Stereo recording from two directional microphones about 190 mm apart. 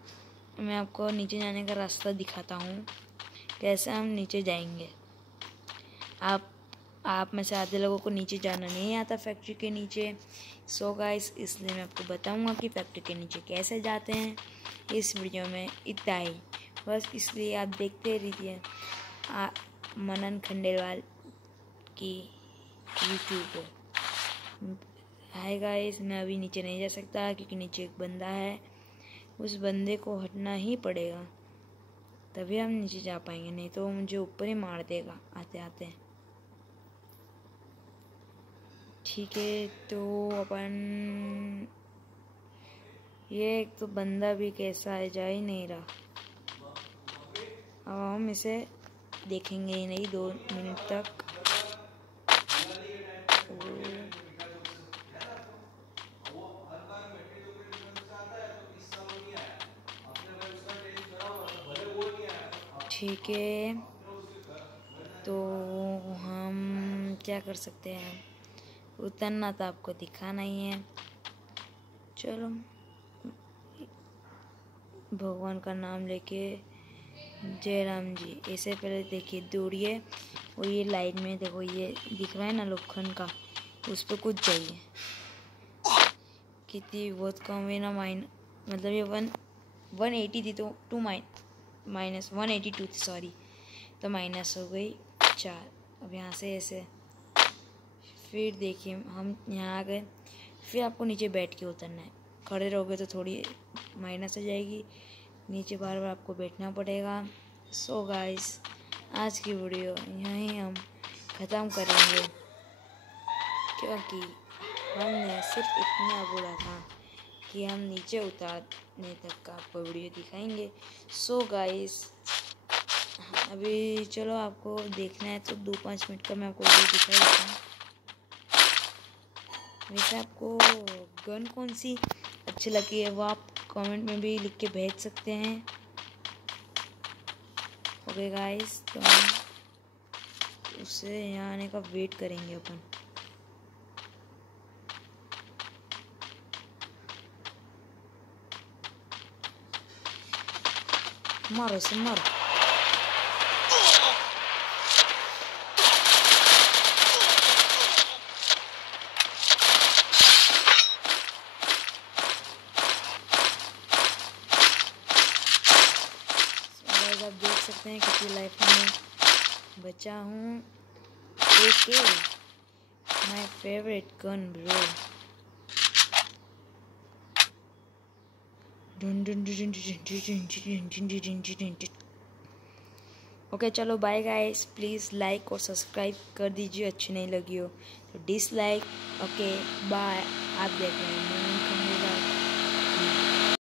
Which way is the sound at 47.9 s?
5° left (ahead or behind).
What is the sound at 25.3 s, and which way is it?
Speech, centre (ahead or behind).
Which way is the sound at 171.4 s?
60° left (ahead or behind).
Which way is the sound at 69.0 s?
Centre (ahead or behind).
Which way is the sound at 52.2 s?
60° left (ahead or behind).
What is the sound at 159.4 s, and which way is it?
Glass, 60° left (ahead or behind).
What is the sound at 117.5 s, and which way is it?
Speech, centre (ahead or behind).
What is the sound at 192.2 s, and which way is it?
Vehicle, 65° left (ahead or behind).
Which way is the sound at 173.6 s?
Centre (ahead or behind).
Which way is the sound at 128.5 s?
60° left (ahead or behind).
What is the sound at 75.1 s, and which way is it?
Speech, 5° left (ahead or behind).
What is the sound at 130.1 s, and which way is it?
Speech, 5° left (ahead or behind).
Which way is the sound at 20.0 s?
5° left (ahead or behind).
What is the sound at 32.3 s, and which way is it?
Speech, 5° left (ahead or behind).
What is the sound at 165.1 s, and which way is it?
Crushing, 60° left (ahead or behind).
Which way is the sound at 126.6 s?
55° left (ahead or behind).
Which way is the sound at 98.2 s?
Centre (ahead or behind).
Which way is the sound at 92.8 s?
25° left (ahead or behind).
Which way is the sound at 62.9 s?
Centre (ahead or behind).